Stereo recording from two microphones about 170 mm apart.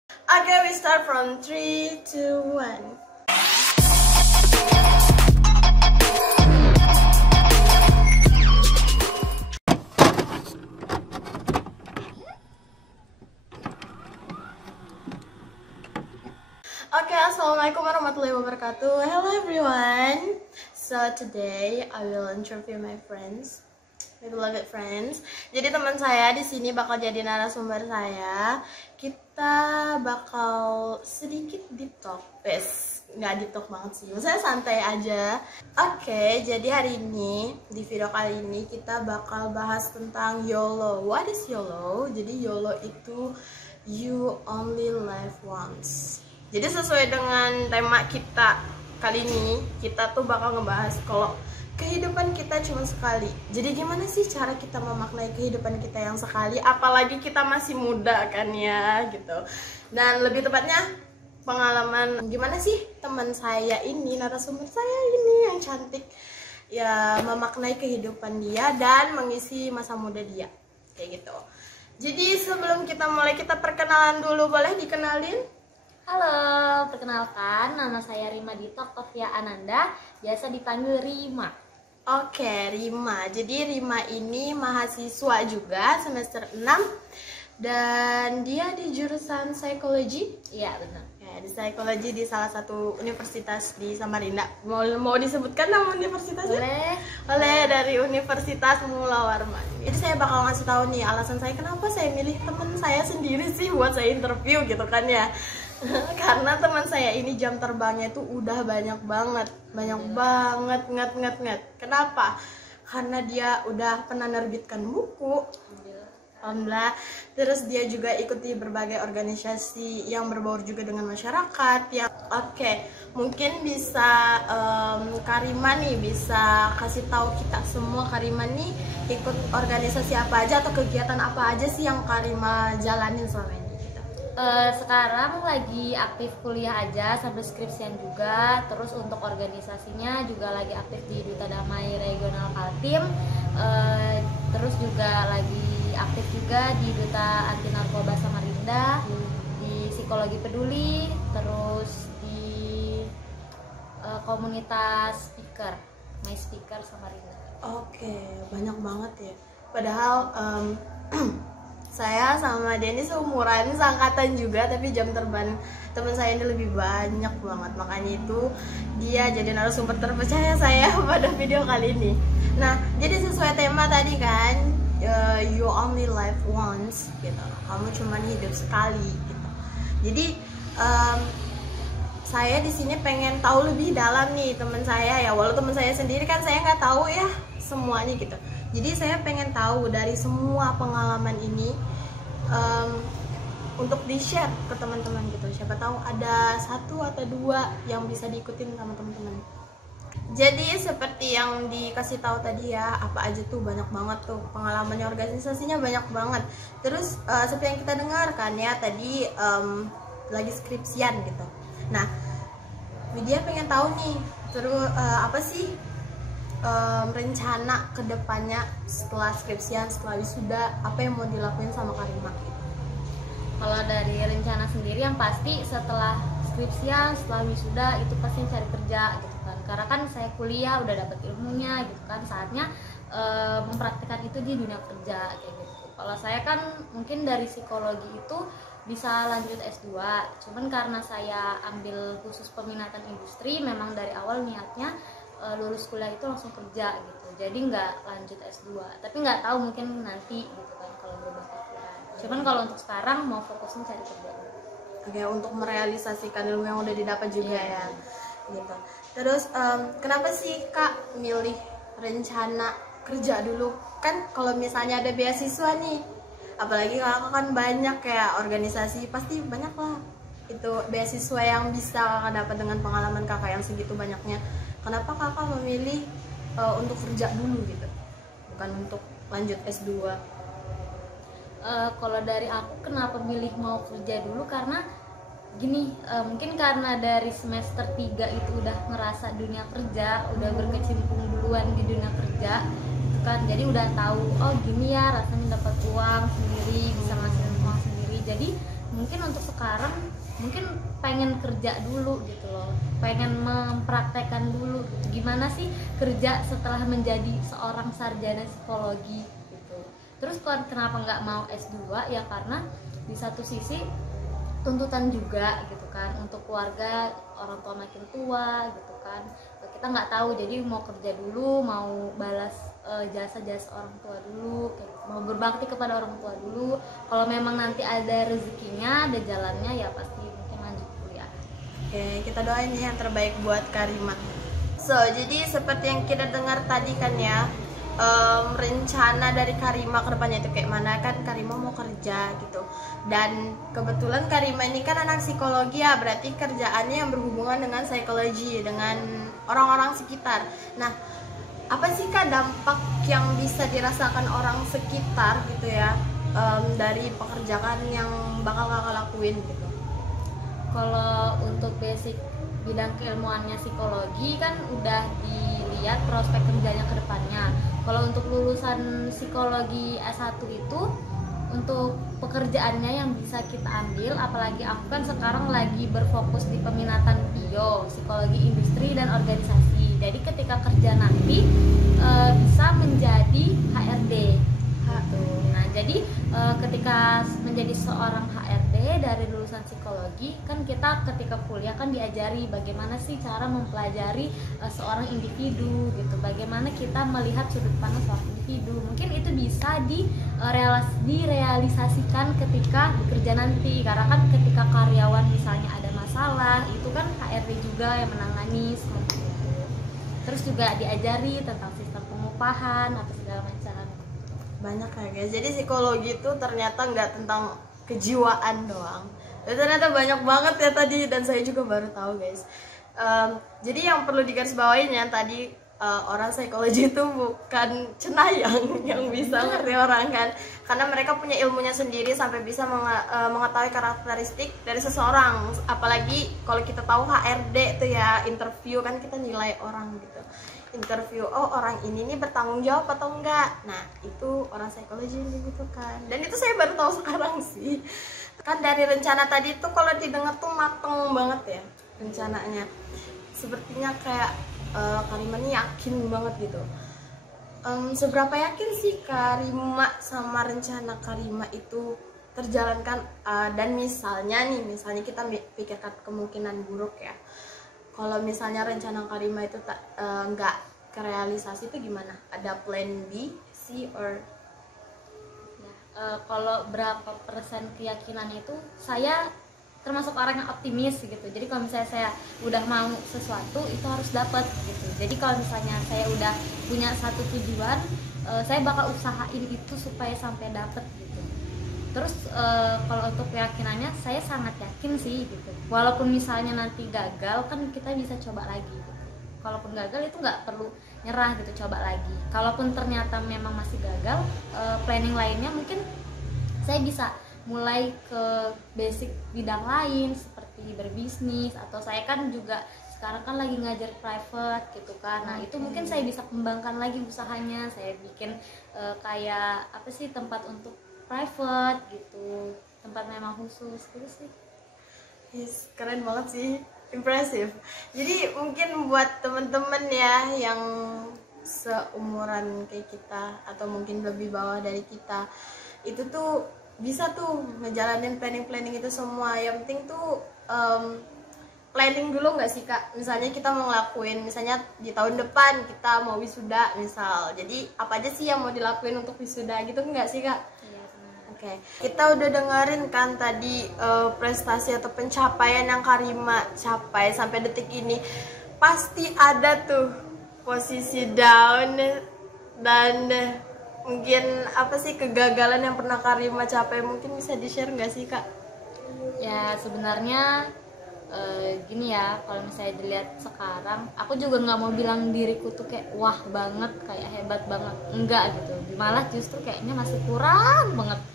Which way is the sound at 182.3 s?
15° right (ahead or behind).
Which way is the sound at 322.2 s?
15° left (ahead or behind).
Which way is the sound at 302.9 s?
15° left (ahead or behind).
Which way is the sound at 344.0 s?
10° right (ahead or behind).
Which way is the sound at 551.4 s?
15° right (ahead or behind).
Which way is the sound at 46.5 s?
10° right (ahead or behind).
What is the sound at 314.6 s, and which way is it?
A woman's voice, 10° left (ahead or behind).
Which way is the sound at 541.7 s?
10° right (ahead or behind).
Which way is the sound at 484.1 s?
15° left (ahead or behind).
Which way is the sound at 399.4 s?
15° left (ahead or behind).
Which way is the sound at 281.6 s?
15° left (ahead or behind).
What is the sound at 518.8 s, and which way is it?
A woman's voice, 10° left (ahead or behind).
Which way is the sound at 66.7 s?
10° right (ahead or behind).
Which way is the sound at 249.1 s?
10° left (ahead or behind).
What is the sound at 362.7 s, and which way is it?
Female singing, 15° left (ahead or behind).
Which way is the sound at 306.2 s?
10° left (ahead or behind).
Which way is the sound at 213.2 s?
15° right (ahead or behind).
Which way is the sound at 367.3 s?
15° left (ahead or behind).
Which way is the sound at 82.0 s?
10° right (ahead or behind).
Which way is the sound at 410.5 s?
10° left (ahead or behind).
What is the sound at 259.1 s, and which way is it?
A woman's voice, 15° right (ahead or behind).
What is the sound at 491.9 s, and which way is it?
A woman's voice, 10° left (ahead or behind).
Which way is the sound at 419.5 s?
10° right (ahead or behind).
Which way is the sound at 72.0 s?
20° right (ahead or behind).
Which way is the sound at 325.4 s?
15° left (ahead or behind).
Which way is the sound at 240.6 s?
15° left (ahead or behind).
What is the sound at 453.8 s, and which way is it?
A woman's voice, 10° right (ahead or behind).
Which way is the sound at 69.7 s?
10° right (ahead or behind).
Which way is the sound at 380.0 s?
15° left (ahead or behind).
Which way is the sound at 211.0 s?
10° right (ahead or behind).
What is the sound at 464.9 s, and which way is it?
A woman's voice, 15° right (ahead or behind).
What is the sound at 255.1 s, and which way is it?
A woman's voice, 15° right (ahead or behind).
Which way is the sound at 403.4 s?
10° left (ahead or behind).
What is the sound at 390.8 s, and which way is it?
A woman's voice, 10° left (ahead or behind).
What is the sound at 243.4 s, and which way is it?
A woman's voice, 10° left (ahead or behind).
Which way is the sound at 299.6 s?
15° left (ahead or behind).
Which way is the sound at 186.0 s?
15° right (ahead or behind).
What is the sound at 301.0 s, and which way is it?
A woman's voice, 10° left (ahead or behind).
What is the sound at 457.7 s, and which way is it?
A woman's voice, 10° right (ahead or behind).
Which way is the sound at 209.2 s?
15° right (ahead or behind).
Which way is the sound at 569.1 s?
15° left (ahead or behind).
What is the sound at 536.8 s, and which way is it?
A woman's voice, 10° right (ahead or behind).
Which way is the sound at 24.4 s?
10° right (ahead or behind).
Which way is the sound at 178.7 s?
15° right (ahead or behind).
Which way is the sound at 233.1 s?
15° left (ahead or behind).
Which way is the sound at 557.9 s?
10° right (ahead or behind).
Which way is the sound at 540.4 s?
10° right (ahead or behind).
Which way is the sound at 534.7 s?
15° right (ahead or behind).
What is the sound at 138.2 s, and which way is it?
A child's voice, 15° left (ahead or behind).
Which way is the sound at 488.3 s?
10° left (ahead or behind).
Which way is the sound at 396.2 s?
15° left (ahead or behind).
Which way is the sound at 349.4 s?
10° right (ahead or behind).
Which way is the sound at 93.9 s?
5° right (ahead or behind).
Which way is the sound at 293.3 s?
15° left (ahead or behind).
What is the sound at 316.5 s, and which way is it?
A woman's voice, 15° left (ahead or behind).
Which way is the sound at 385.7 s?
15° left (ahead or behind).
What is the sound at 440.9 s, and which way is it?
A woman's voice, 10° right (ahead or behind).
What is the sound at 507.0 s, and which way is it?
A woman's voice, 15° left (ahead or behind).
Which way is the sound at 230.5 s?
15° left (ahead or behind).